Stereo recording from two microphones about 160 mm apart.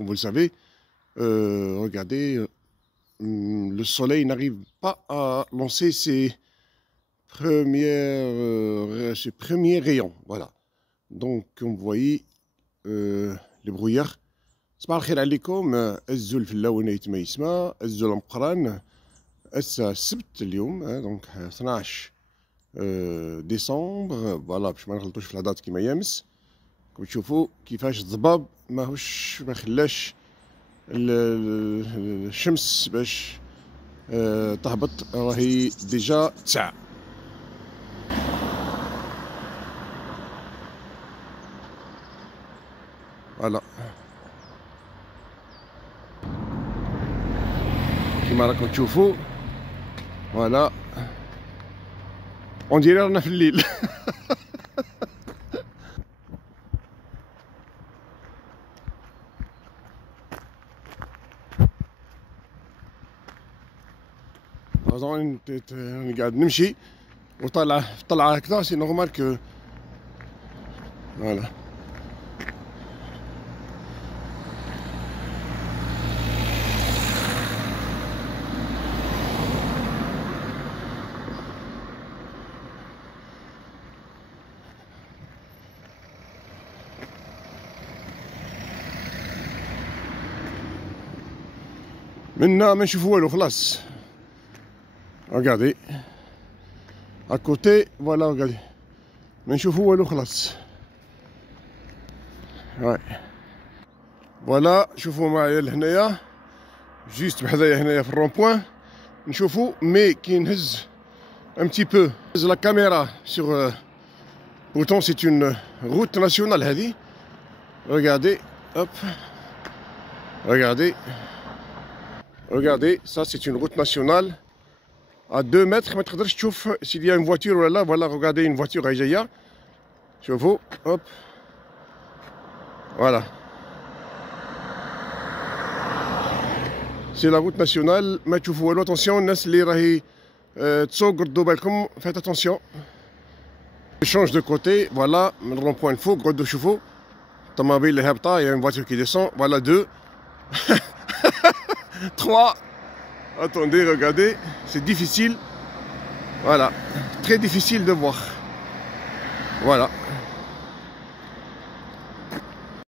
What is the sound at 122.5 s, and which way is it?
Speech, 5° left (ahead or behind).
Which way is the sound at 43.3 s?
Centre (ahead or behind).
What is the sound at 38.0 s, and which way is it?
Vehicle, 40° left (ahead or behind).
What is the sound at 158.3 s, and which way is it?
Vehicle, 50° right (ahead or behind).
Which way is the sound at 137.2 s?
5° left (ahead or behind).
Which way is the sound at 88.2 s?
45° right (ahead or behind).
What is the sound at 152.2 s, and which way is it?
Speech, centre (ahead or behind).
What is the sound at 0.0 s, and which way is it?
Speech, 5° right (ahead or behind).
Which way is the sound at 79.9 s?
15° right (ahead or behind).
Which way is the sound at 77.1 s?
15° right (ahead or behind).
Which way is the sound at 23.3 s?
5° left (ahead or behind).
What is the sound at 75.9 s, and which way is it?
Vehicle, 35° right (ahead or behind).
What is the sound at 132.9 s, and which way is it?
Speech, 5° left (ahead or behind).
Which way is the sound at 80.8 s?
Centre (ahead or behind).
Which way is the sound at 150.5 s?
Centre (ahead or behind).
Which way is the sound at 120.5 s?
Centre (ahead or behind).